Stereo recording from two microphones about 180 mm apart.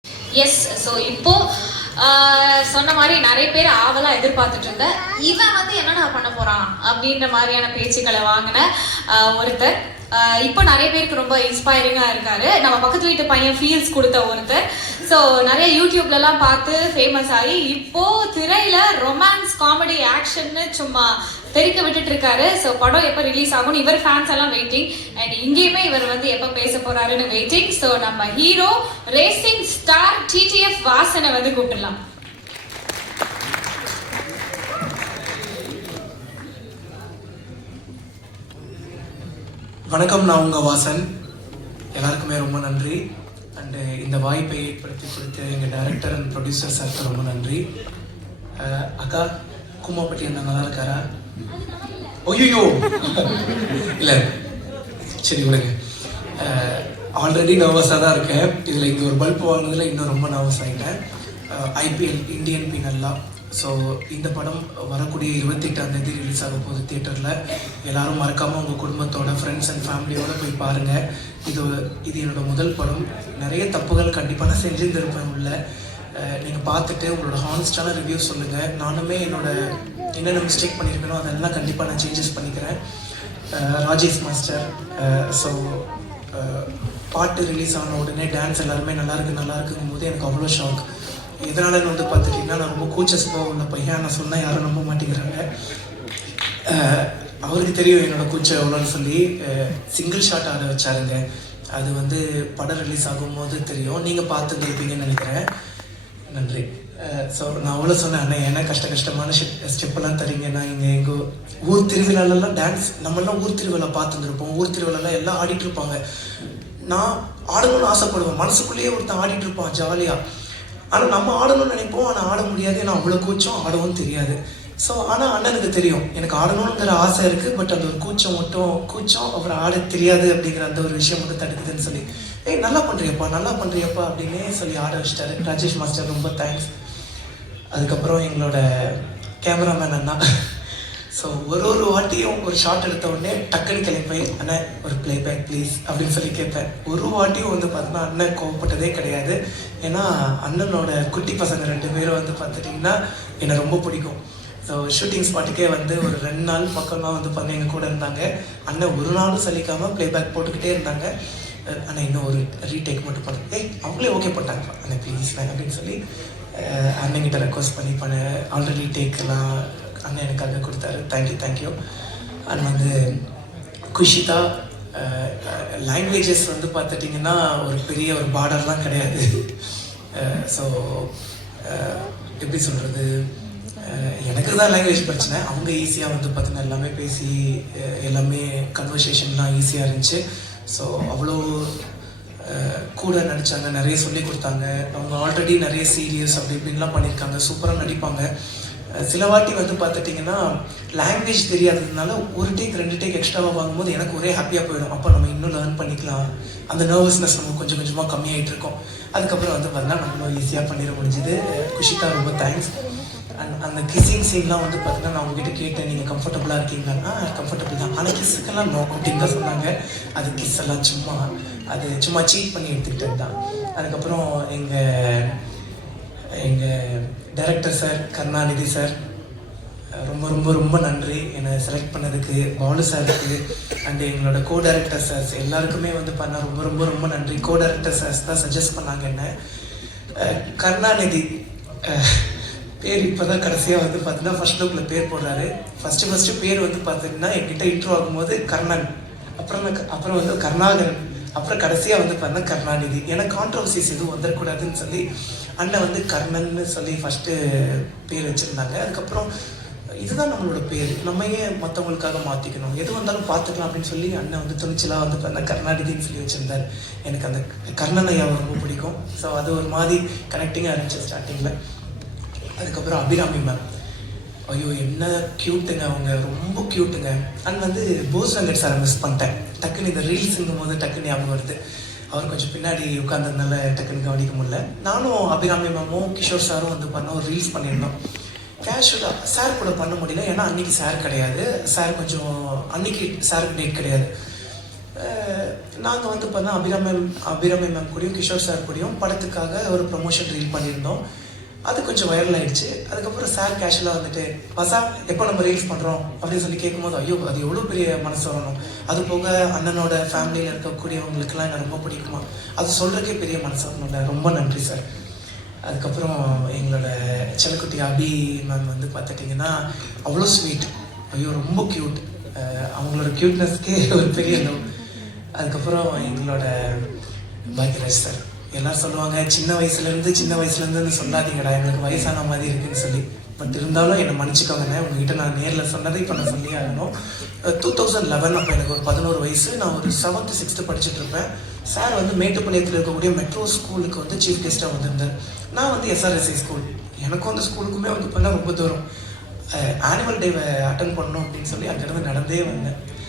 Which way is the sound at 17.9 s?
20° right (ahead or behind).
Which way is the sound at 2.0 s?
20° right (ahead or behind).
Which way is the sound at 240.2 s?
20° right (ahead or behind).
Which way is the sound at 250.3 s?
20° right (ahead or behind).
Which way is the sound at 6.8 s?
20° right (ahead or behind).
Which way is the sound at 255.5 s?
20° right (ahead or behind).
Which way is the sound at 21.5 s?
20° right (ahead or behind).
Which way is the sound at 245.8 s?
20° right (ahead or behind).